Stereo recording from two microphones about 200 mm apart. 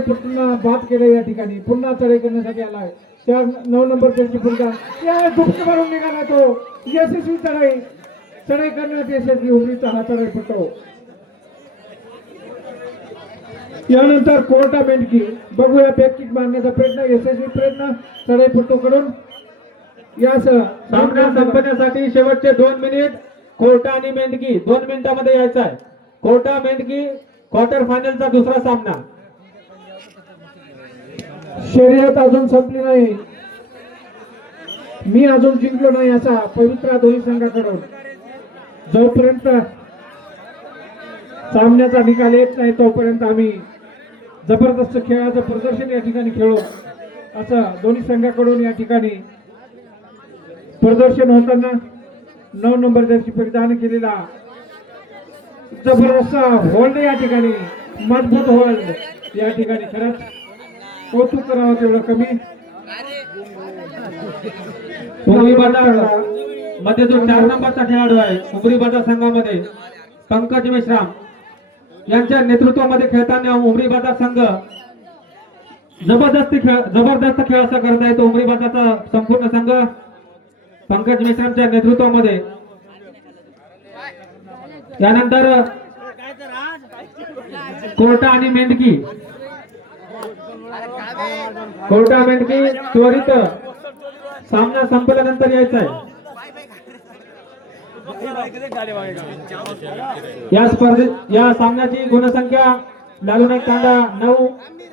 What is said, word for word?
पुन्हा बाद केलं या ठिकाणी, पुन्हा चढाई करण्यासाठी आलाय. त्या नऊ नंबर पेशची पुन्हा या दुपटी मारून निघाला तो. यशस्वी चढाई चढाई करण्यात यशस्वी उमरीचा हा चढाई पटो. यानंतर कोर्टा मेंढकी बघूया बॅककिक मारण्याचा प्रयत्न, यशस्वी प्रयत्न चढाई पटोकडून. या सामना संपण्यासाठी शेवटचे दोन मिनिट. कोर्टा आणि मेंढकी दोन मिनिटांमध्ये यायचा आहे. कोर्टा मेंढकी क्वार्टर फायनलचा दुसरा सामना. शर्यत अजून संपली नाही, मी अजून जिंकलो नाही असा पवित्र दोन्ही संघाकडून. जोपर्यंत सामन्याचा निकाल येत नाही तोपर्यंत आम्ही जबरदस्त खेळाचं प्रदर्शन या ठिकाणी खेळू असं दोन्ही संघाकडून या ठिकाणी प्रदर्शन होताना नऊ नंबर जर्सी परिधान केलेला जबरदस्त होल्ड या ठिकाणी, मजबूत होल्ड या ठिकाणी. खरंच कौतुक करावं तेवढं कमी. उमरी बाजार मध्ये जो चार नंबरचा खेळाडू आहे उमरी बाजार संघामध्ये पंकज मेश्राम यांच्या नेतृत्वामध्ये खेळताना उमरी बाजार संघ जबरदस्त खेळ जबरदस्त खेळ असा करत आहे. तो उमरी बाजारचा संपूर्ण संघ पंकज मेश्रामच्या नेतृत्वामध्ये. त्यानंतर कोर्टा आणि मेंढकी कोर्टा मेंढकी त्वरित सामना संपल्यानंतर यायचा आहे. या स्पर्धेत या सामन्याची गुणसंख्या लालू नाईक तांडा नऊ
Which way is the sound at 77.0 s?
40° left (ahead or behind).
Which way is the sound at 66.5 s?
45° left (ahead or behind).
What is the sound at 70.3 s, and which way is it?
Speech, 45° left (ahead or behind).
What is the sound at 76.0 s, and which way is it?
A man's voice, 5° right (ahead or behind).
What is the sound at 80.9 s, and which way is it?
A man's voice, 35° left (ahead or behind).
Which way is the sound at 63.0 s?
50° right (ahead or behind).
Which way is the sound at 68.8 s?
45° left (ahead or behind).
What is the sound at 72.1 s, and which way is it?
Speech, 45° left (ahead or behind).